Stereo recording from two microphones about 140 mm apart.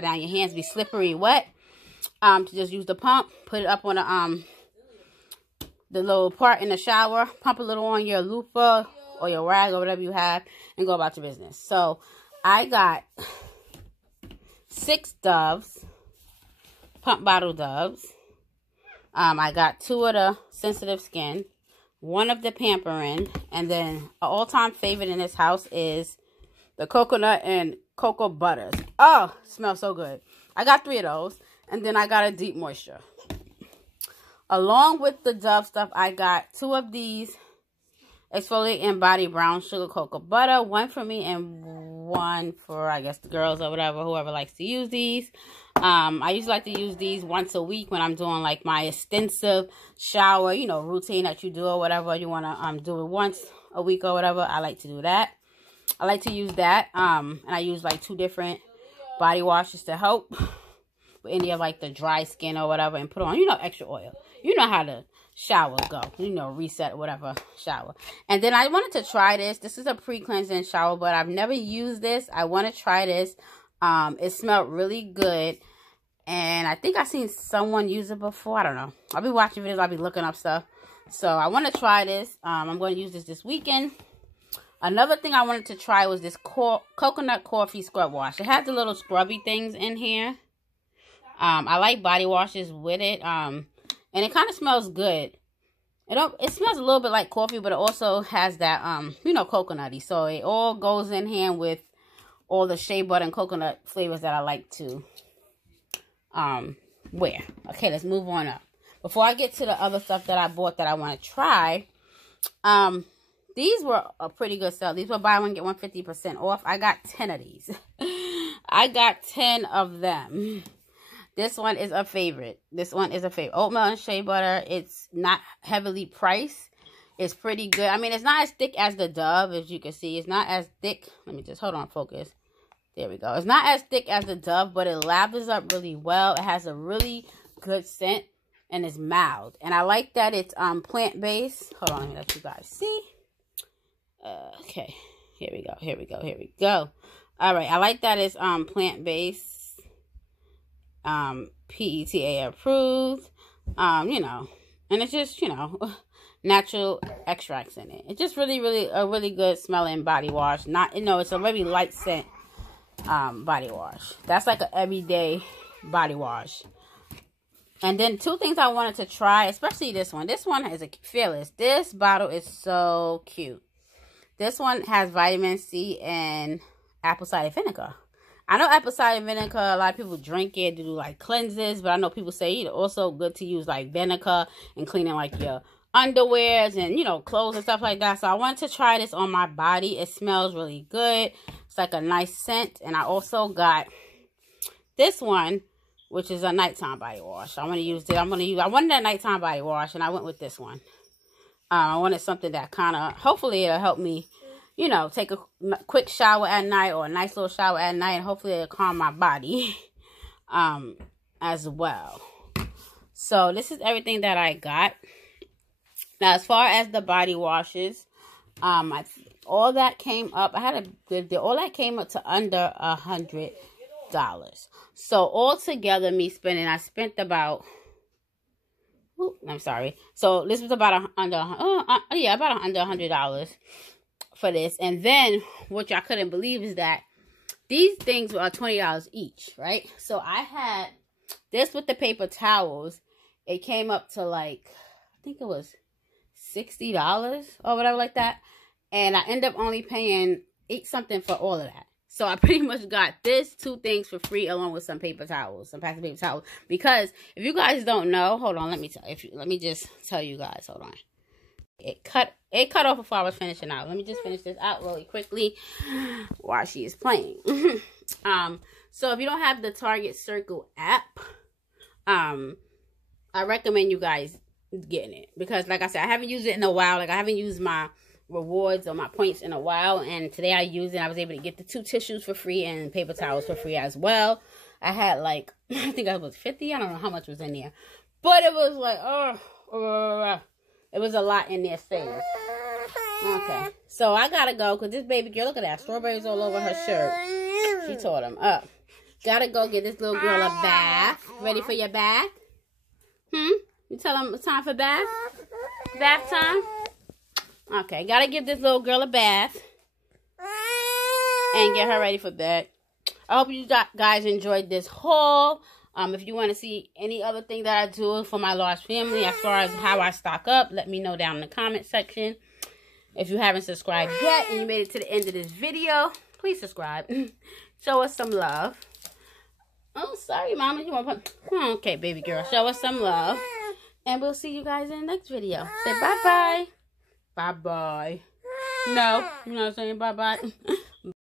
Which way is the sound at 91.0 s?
Centre (ahead or behind).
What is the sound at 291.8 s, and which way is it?
Speech, 30° right (ahead or behind).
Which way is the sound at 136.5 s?
15° right (ahead or behind).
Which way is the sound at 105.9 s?
20° right (ahead or behind).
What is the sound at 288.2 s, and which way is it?
A man's voice, 20° right (ahead or behind).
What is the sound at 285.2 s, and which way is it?
Speech, 5° right (ahead or behind).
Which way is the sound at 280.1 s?
5° right (ahead or behind).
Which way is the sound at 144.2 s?
5° right (ahead or behind).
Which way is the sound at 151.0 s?
5° right (ahead or behind).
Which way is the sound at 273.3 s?
5° right (ahead or behind).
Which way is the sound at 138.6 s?
35° right (ahead or behind).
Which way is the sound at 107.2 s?
15° right (ahead or behind).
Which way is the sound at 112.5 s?
Centre (ahead or behind).